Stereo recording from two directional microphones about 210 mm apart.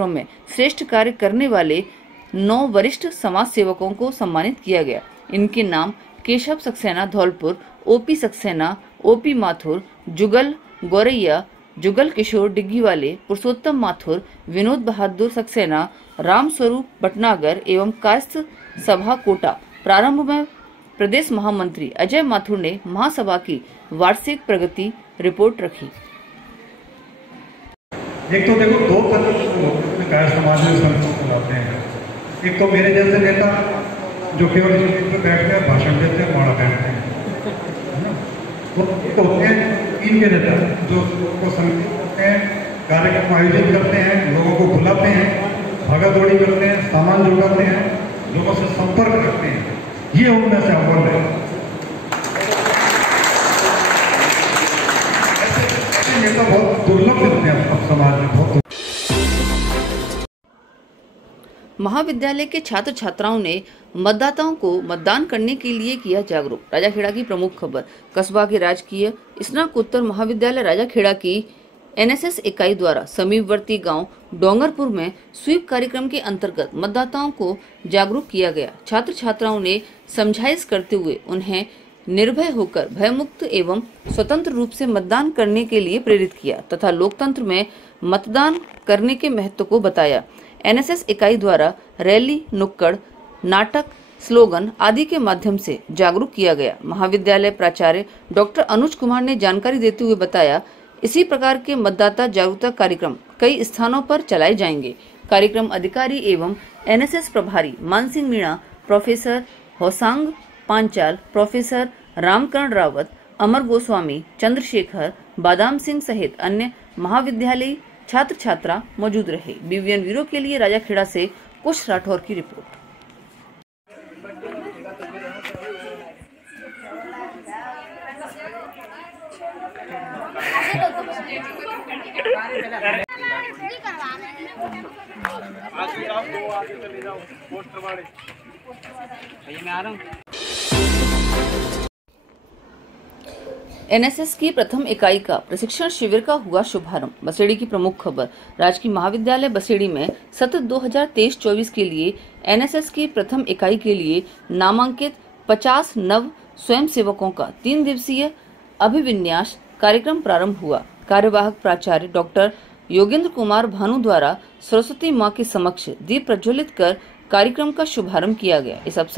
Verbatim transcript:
में श्रेष्ठ कार्य करने वाले नौ वरिष्ठ समाज सेवकों को सम्मानित किया गया। इनके नाम केशव सक्सेना धौलपुर, ओपी सक्सेना, ओपी माथुर, जुगल गौरैया, जुगल किशोर डिग्गीवाले, पुरुषोत्तम माथुर, विनोद बहादुर सक्सेना, राम स्वरूप भटनागर एवं कायस्थ सभा कोटा। प्रारंभ में प्रदेश महामंत्री अजय माथुर ने महासभा की वार्षिक प्रगति रिपोर्ट रखी। एक तो देखो दो पद कायस्थ समाज में संत हैं, एक तो मेरे जैसे नेता जो केवल पे बैठ कर भाषण देते हैं, मौड़ा बैठते हैं, है ना। वो तो होते हैं तीन के नेता जो को संगठित करते हैं, कार्यक्रम आयोजित करते हैं, लोगों को बुलाते हैं, भागा दौड़ी करते हैं, सामान जुटाते हैं, लोगों से संपर्क रखते हैं। ये उनमें से अव्वल है। ऐसे नेता बहुत दुर्लभ मिलते हैं अब समाज में, बहुत। महाविद्यालय के छात्र छात्राओं ने मतदाताओं को मतदान करने के लिए किया जागरूक। राजाखेड़ा की प्रमुख खबर। कस्बा के राजकीय स्नातकोत्तर महाविद्यालय राजाखेड़ा की एनएसएस इकाई द्वारा समीपवर्ती गांव डोंगरपुर में स्वीप कार्यक्रम के अंतर्गत मतदाताओं को जागरूक किया गया। छात्र छात्राओं ने समझाइश करते हुए उन्हें निर्भय होकर भयमुक्त एवं स्वतंत्र रूप से मतदान करने के लिए प्रेरित किया तथा लोकतंत्र में मतदान करने के महत्व को बताया। एनएसएस इकाई द्वारा रैली, नुक्कड़ नाटक, स्लोगन आदि के माध्यम से जागरूक किया गया। महाविद्यालय प्राचार्य डॉक्टर अनुज कुमार ने जानकारी देते हुए बताया, इसी प्रकार के मतदाता जागरूकता कार्यक्रम कई स्थानों पर चलाए जाएंगे। कार्यक्रम अधिकारी एवं एनएसएस प्रभारी मानसिंह मीणा, प्रोफेसर होसांग पांचाल, प्रोफेसर रामकरण रावत, अमर गोस्वामी, चंद्रशेखर, बादाम सिंह सहित अन्य महाविद्यालयी छात्र छात्रा मौजूद रहे। बीवीएन वीरो के लिए राजाखेड़ा से कुश राठौर की रिपोर्ट। एनएसएस की प्रथम इकाई का प्रशिक्षण शिविर का हुआ शुभारंभ। बसेड़ी की प्रमुख खबर। राजकीय महाविद्यालय बसेड़ी में सत्र दो हज़ार तेईस चौबीस के लिए एनएसएस की प्रथम इकाई के लिए नामांकित पचास नव स्वयंसेवकों का तीन दिवसीय अभिविन्यास कार्यक्रम प्रारंभ हुआ। कार्यवाहक प्राचार्य डॉक्टर योगेंद्र कुमार भानु द्वारा सरस्वती मां के समक्ष दीप प्रज्वलित कर कार्यक्रम का शुभारंभ किया गया। इस अवसर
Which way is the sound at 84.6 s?
5° right (ahead or behind).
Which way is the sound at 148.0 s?
5° right (ahead or behind).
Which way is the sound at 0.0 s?
5° right (ahead or behind).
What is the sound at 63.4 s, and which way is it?
Speech, 5° right (ahead or behind).